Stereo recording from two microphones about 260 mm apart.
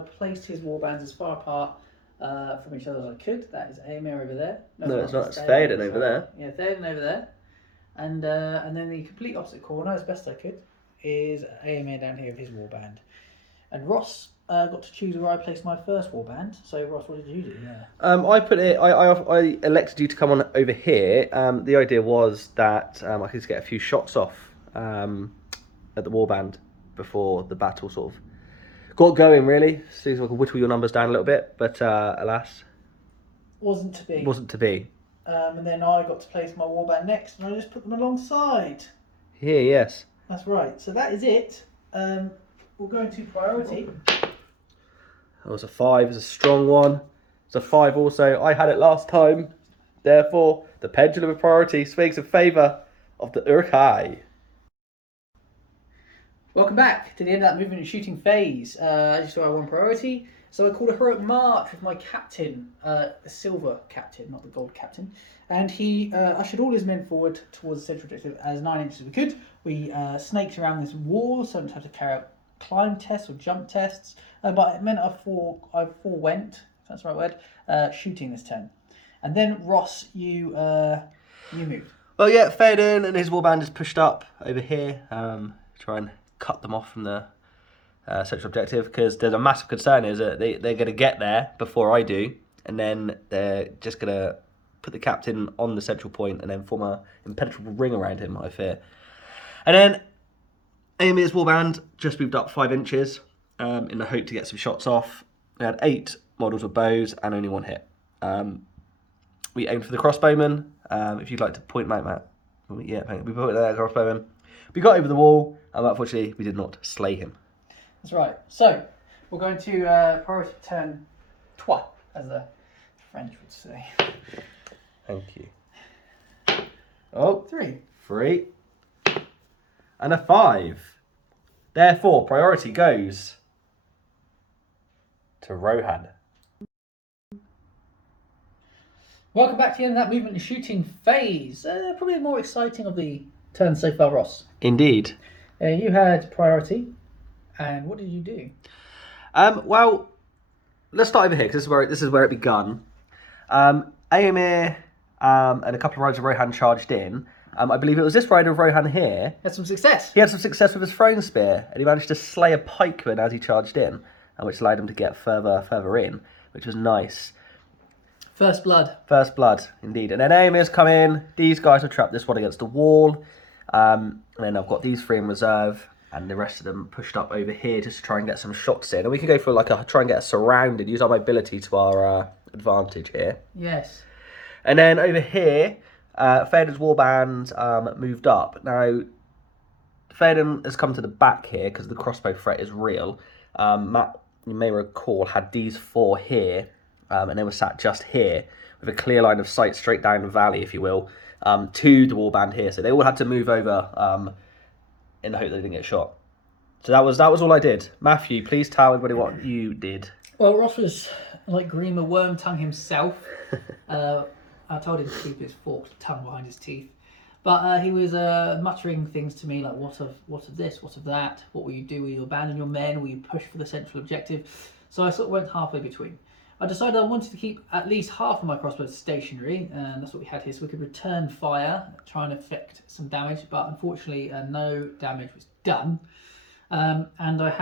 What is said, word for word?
placed his warbands as far apart uh, from each other as I could. That is Éomer over there. No, no it's not. It's Theoden over there. Yeah, Theoden over there. And uh, and then the complete opposite corner, as best I could, is Éomer down here with his warband. And Ross uh, got to choose where I placed my first warband. So Ross, what did you do? Yeah. Um, I put it. I, I I elected you to come on over here. Um, the idea was that um, I could just get a few shots off um, at the warband before the battle sort of got going, really. See if I could whittle your numbers down a little bit, but uh, alas, wasn't to be. Wasn't to be. Um, and then I got to place my warband next, and I just put them alongside. Here, yes. That's right. So that is it. Um, we'll go into priority. That was a five. It's a strong one. It's a five also. I had it last time. Therefore, the pendulum of priority swings in favour of the Uruk-hai. Welcome back to the end of that movement and shooting phase. Uh, as you saw, I won priority. So I called a heroic march with my captain, uh, the silver captain, not the gold captain. And he uh, ushered all his men forward towards the central objective as nine inches as we could. We uh, snaked around this wall, so I didn't have to carry out climb tests or jump tests. Uh, but it meant I, fore, I forewent, if that's the right word, uh, shooting this turn. And then, Ross, you uh, you moved. Well, yeah, Theoden and his warband is pushed up over here. Um, try and cut them off from the uh, central objective, because there's a massive concern is that they, they're going to get there before I do, and then they're just going to put the captain on the central point and then form an impenetrable ring around him, I fear. And then Éomer's warband just moved up five inches um, in the hope to get some shots off. We had eight models of bows and only one hit. Um, we aimed for the crossbowman. Um, if you'd like to point them out, Matt. Yeah, we put that crossbowman. We got over the wall, and unfortunately, we did not slay him. That's right. So, we're going to uh, priority turn trois, as the French would say. Thank you. Oh, three. Three. And a five. Therefore, priority goes to Rohan. Welcome back to the end of that movement and shooting phase. Uh, probably the more exciting of the turns so far, Ross. Indeed. Uh, you had priority, and what did you do? Um, well, let's start over here because this is where it, this is where it begun. Um, Éomer um, and a couple of riders of Rohan charged in. Um, I believe it was this rider of Rohan here. He had some success. He had some success with his throwing spear, and he managed to slay a pikeman as he charged in, and which allowed him to get further, further in, which was nice. First blood. First blood, indeed. And then Éomer's come in. These guys have trapped this one against the wall. Um, and then I've got these three in reserve, and the rest of them pushed up over here just to try and get some shots in. And we can go for like a try and get us surrounded, use our mobility to our uh, advantage here. Yes. And then over here, uh, Theoden's warband um, moved up. Now, Theoden has come to the back here because the crossbow threat is real. Um, Matt, you may recall, had these four here. Um, and they were sat just here with a clear line of sight straight down the valley, if you will, um, to the warband here. So they all had to move over um, in the hope they didn't get shot. So that was that was all I did. Matthew, please tell everybody what you did. Well, Ross was like Grima Wormtongue himself. uh, I told him to keep his forked tongue behind his teeth. But uh, he was uh, muttering things to me like, what of, what of this, what of that? What will you do? Will you abandon your men? Will you push for the central objective? So I sort of went halfway between. I decided I wanted to keep at least half of my crossbows stationary, and that's what we had here, so we could return fire, try and affect some damage, but unfortunately uh, no damage was done. Um, and I had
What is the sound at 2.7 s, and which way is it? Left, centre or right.
Speech, centre.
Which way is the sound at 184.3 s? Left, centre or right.
Centre.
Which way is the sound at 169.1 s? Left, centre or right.
Centre.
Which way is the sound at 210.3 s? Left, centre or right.
Left.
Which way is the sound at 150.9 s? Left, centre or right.
Centre.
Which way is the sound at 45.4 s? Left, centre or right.
Centre.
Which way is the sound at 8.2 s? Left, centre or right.
Centre.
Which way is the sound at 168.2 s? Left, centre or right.
Left.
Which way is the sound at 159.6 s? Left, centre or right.
Left.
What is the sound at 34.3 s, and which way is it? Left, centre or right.
Speech, centre.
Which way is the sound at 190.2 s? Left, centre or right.
Centre.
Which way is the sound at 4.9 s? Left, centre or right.
Centre.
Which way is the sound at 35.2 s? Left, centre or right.
Left.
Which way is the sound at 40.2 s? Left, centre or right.
Left.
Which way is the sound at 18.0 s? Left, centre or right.
Centre.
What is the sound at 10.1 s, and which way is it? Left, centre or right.
Speech, left.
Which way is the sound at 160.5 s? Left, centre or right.
Centre.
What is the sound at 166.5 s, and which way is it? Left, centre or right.
Speech, centre.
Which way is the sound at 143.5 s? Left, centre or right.
Centre.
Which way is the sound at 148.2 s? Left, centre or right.
Centre.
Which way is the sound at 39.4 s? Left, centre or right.
Centre.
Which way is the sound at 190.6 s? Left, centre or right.
Centre.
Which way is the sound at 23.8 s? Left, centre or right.
Centre.